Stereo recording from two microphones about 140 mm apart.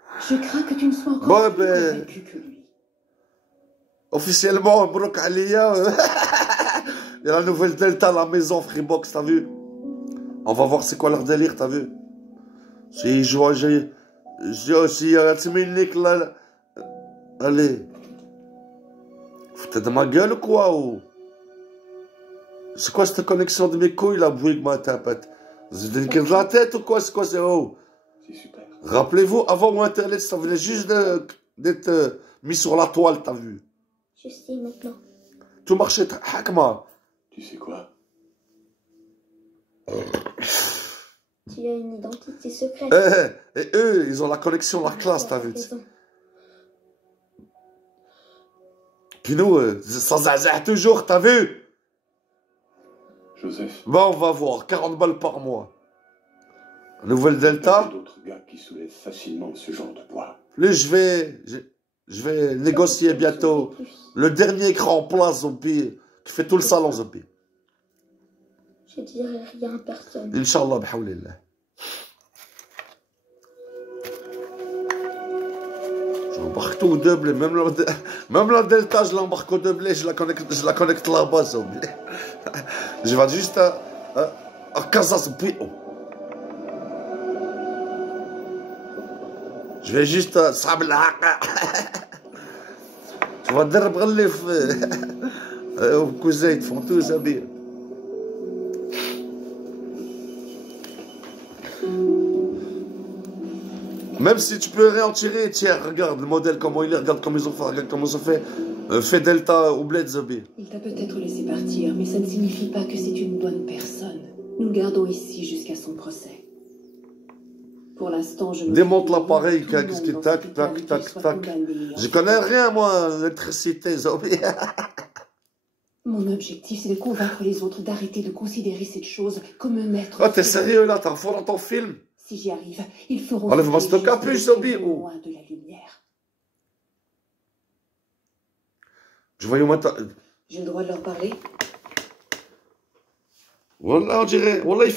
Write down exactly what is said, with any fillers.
Je crains que tu ne sois encore bon, plus ben, convaincu que lui. Officiellement, Brook Alia, il y a la nouvelle Delta à la maison, Freebox, t'as vu? On va voir c'est quoi leur délire, t'as vu? Si je vois, j'ai... J'ai aussi un Timinique là... Allez. Foutez de ma gueule ou quoi, ou? C'est quoi cette connexion de mes couilles, là, Bouygues matin, pète? Vous avez de la tête ou quoi? C'est quoi, c'est oh? C'est super. Rappelez-vous, avant mon Internet, ça venait juste d'être euh, mis sur la toile, t'as vu? Je sais maintenant. Tout marchait, hakma. Tu sais quoi? Tu as une identité secrète. Eh, et eux, ils ont la connexion, la classe, t'as vu? Puis nous, euh, ça zazah toujours, t'as vu? Joseph. Bon, on va voir, quarante balles par mois. Nouvelle Delta. Il y a d'autres gars qui soulèvent facilement ce genre de poids. Plus je vais, je, je vais négocier bientôt le dernier écran en place, Zombi, qui fait tout le salon, Zombi. Je dirai rien à personne. Inch'Allah, b'hawlillah. J'embarque tout au double, même la, même la Delta, je l'embarque au double, je la connecte, je la connecte là-bas, Zombi. Je vais juste à, à, à Casa, Zombi. Je vais juste à Sabla. Tu vas dire brelif. Au cousin, ils font tout, Zombi. Même si tu peux rien en tirer, tiens, regarde le modèle, comment il est, regarde comment ils ont fait, regarde comment ils ont fait. Euh, fait Delta ou Blade Zombie. Il t'a peut-être laissé partir, mais ça ne signifie pas que c'est une bonne personne. Nous le gardons ici jusqu'à son procès. Pour l'instant, je me démonte l'appareil, qu'est-ce qui tac, tac, tac, tac. Je connais rien, moi, l'électricité, Zombie. Mon objectif, c'est de convaincre les autres d'arrêter de considérer cette chose comme un être. Oh, t'es sérieux là, t'as fort dans ton film? Si j'y arrive, ils feront... Enlève-moi ce capuche, Zombie. Loin de la lumière. Je voyais moi... J'ai le droit de leur parler? Wallah, on dirait... Wallah,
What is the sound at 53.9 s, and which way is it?
Speech, 25° left (ahead or behind).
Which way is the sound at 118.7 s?
30° left (ahead or behind).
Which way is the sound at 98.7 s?
65° left (ahead or behind).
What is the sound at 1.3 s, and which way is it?
Speech, 25° left (ahead or behind).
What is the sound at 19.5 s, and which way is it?
Speech, 25° left (ahead or behind).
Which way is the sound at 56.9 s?
30° left (ahead or behind).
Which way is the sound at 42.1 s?
25° left (ahead or behind).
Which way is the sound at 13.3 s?
25° left (ahead or behind).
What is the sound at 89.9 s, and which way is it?
A man's voice, 40° left (ahead or behind).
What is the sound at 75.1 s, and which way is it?
Music, 20° right (ahead or behind).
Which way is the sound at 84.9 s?
30° left (ahead or behind).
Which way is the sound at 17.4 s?
25° left (ahead or behind).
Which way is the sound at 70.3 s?
25° left (ahead or behind).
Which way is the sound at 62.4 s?
25° left (ahead or behind).